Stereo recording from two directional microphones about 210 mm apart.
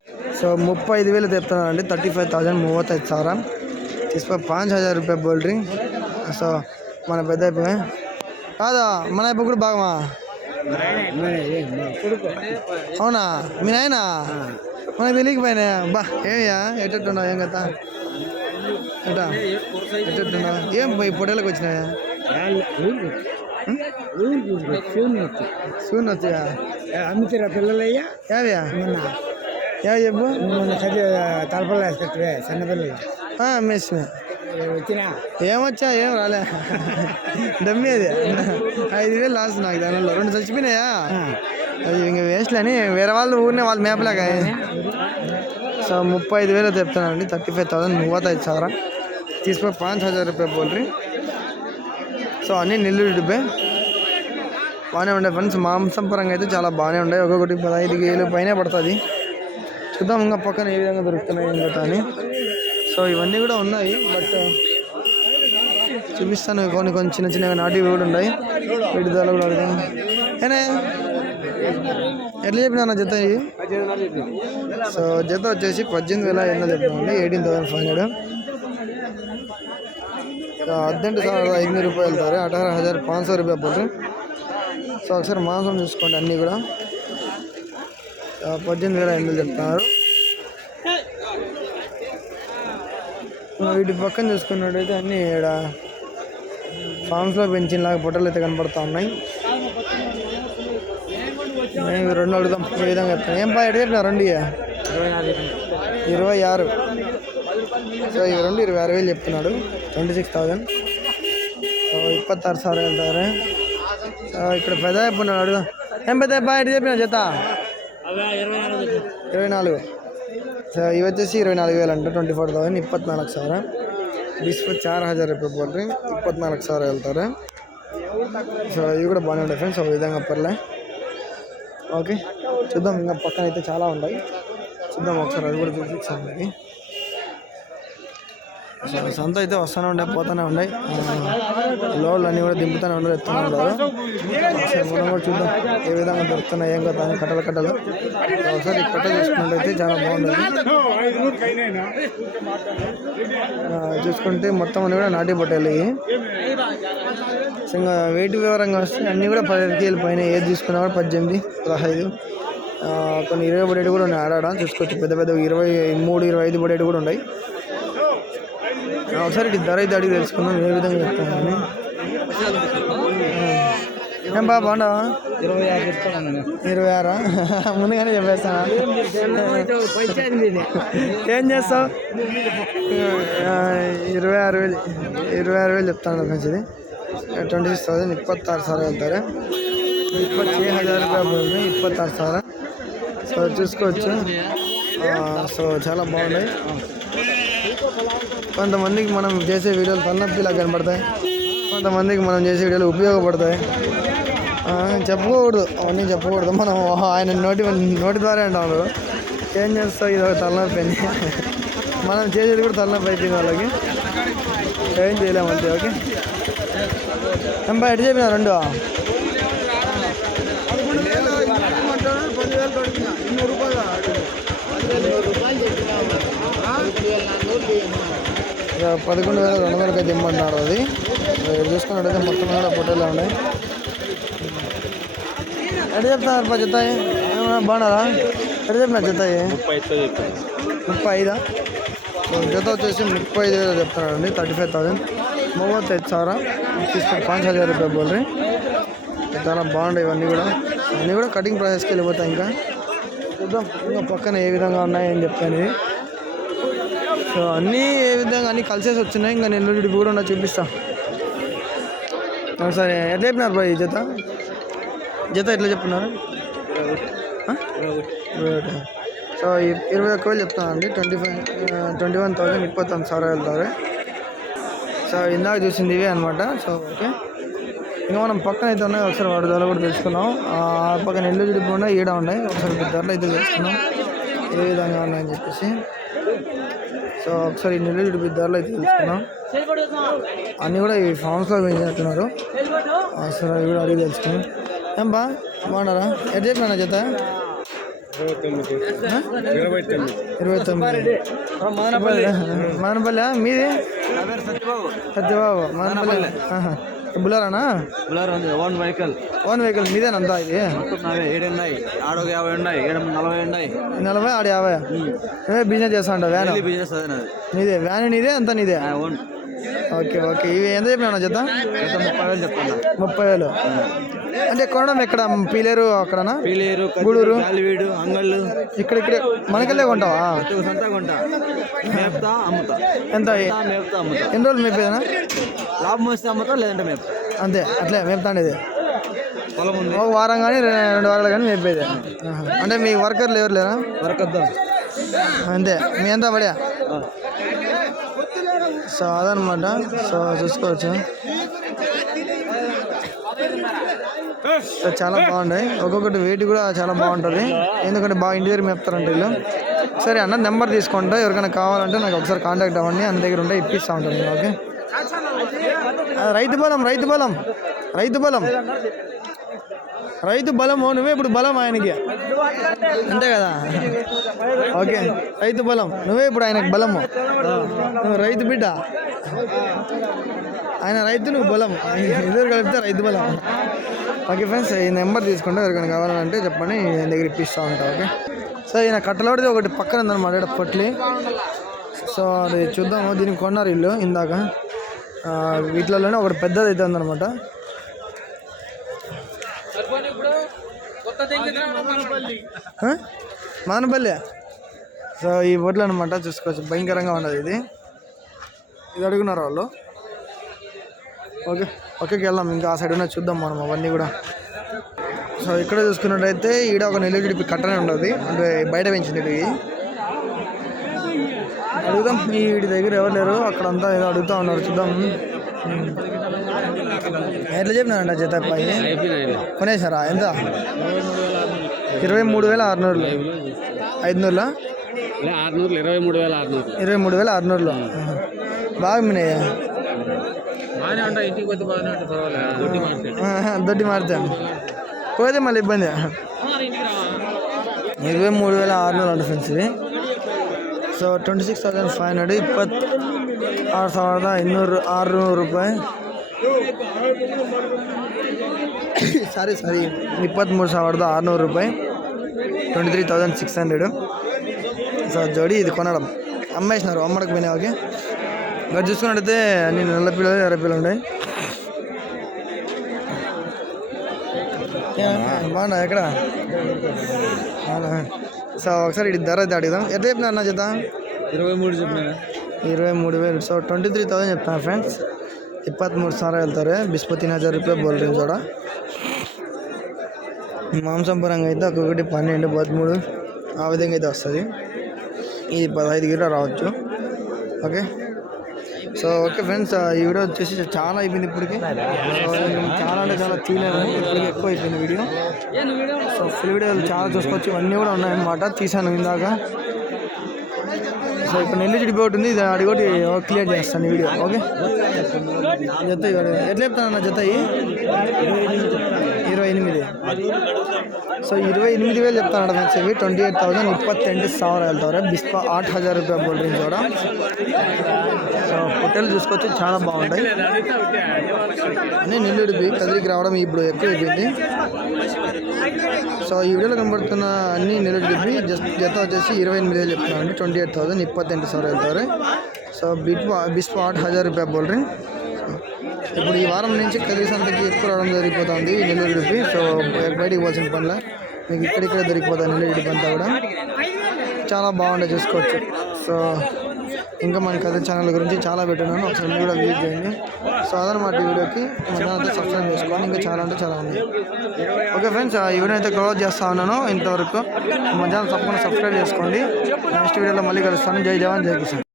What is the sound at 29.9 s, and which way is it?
Speech, 35° right (ahead or behind).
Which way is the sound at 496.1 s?
5° right (ahead or behind).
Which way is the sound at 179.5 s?
50° right (ahead or behind).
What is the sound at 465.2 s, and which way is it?
A man's voice, centre (ahead or behind).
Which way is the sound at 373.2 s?
30° left (ahead or behind).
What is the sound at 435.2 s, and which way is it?
A man's voice, 35° right (ahead or behind).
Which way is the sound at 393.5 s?
25° left (ahead or behind).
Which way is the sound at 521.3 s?
15° left (ahead or behind).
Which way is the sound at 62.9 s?
5° right (ahead or behind).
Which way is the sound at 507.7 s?
Centre (ahead or behind).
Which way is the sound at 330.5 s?
40° right (ahead or behind).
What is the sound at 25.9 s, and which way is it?
Speech, 45° right (ahead or behind).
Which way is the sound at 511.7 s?
5° left (ahead or behind).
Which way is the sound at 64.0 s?
55° left (ahead or behind).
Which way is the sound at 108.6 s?
5° left (ahead or behind).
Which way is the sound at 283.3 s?
45° left (ahead or behind).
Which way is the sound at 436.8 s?
10° left (ahead or behind).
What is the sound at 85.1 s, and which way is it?
A man's voice, 20° left (ahead or behind).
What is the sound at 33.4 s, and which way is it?
Speech, 35° right (ahead or behind).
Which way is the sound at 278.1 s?
Centre (ahead or behind).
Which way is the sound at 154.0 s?
5° right (ahead or behind).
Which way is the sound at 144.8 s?
50° left (ahead or behind).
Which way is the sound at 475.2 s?
40° left (ahead or behind).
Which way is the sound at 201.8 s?
Centre (ahead or behind).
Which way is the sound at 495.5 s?
20° right (ahead or behind).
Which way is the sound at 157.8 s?
15° left (ahead or behind).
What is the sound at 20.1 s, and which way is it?
Speech, 35° right (ahead or behind).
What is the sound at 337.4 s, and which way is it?
Speech, 15° left (ahead or behind).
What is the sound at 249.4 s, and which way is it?
Speech, 10° right (ahead or behind).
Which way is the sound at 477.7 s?
10° left (ahead or behind).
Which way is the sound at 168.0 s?
50° right (ahead or behind).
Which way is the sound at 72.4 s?
25° right (ahead or behind).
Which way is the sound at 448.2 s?
5° left (ahead or behind).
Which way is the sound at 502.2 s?
30° left (ahead or behind).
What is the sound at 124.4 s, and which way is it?
A man's voice, 10° left (ahead or behind).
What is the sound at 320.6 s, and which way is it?
Speech, 10° left (ahead or behind).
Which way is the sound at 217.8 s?
10° left (ahead or behind).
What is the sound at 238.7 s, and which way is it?
Speech, 10° left (ahead or behind).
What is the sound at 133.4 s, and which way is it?
A man's voice, 25° right (ahead or behind).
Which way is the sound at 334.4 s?
15° left (ahead or behind).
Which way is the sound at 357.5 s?
35° right (ahead or behind).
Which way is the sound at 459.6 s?
25° left (ahead or behind).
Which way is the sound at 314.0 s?
15° left (ahead or behind).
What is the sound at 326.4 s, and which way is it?
Speech, 25° right (ahead or behind).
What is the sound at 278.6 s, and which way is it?
Speech, 15° right (ahead or behind).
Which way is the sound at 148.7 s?
55° left (ahead or behind).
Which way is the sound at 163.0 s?
10° left (ahead or behind).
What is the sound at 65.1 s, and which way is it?
Buzzer, 55° left (ahead or behind).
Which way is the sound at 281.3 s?
20° right (ahead or behind).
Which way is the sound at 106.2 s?
10° left (ahead or behind).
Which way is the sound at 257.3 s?
10° right (ahead or behind).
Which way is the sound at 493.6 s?
20° right (ahead or behind).